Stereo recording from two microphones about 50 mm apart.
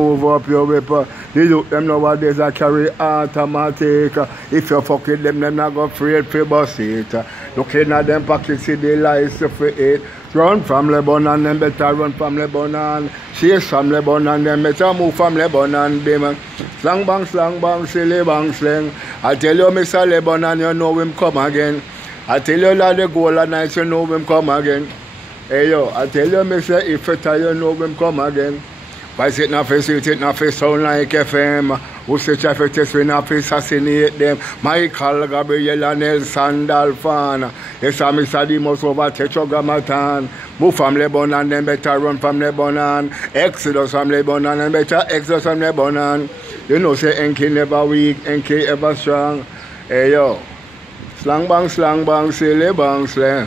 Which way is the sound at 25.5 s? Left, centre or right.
Centre.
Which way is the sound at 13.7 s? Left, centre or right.
Right.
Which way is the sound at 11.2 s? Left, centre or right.
Right.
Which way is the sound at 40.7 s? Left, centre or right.
Left.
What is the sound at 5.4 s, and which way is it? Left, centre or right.
Speech, right.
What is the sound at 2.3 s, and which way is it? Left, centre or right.
Speech, right.